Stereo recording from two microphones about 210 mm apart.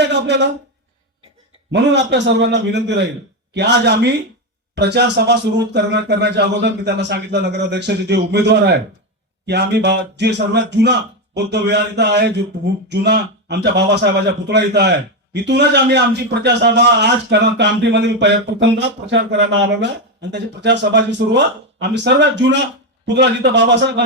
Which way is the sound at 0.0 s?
55° right (ahead or behind).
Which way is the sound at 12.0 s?
50° right (ahead or behind).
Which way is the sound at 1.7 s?
55° right (ahead or behind).